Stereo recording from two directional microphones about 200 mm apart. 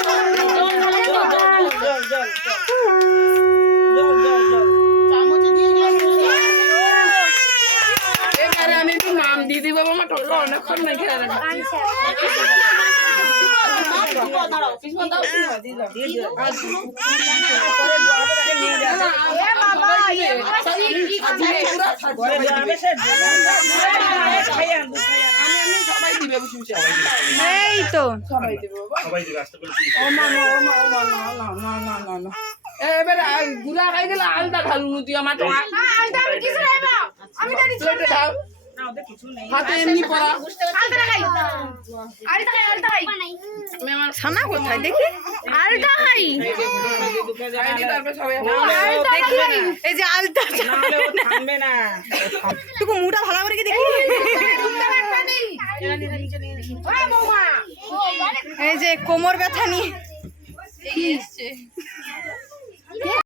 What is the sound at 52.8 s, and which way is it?
Speech, 5° right (ahead or behind).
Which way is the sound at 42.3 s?
35° left (ahead or behind).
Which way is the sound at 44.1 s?
5° left (ahead or behind).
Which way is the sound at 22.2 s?
35° left (ahead or behind).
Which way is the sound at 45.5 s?
65° left (ahead or behind).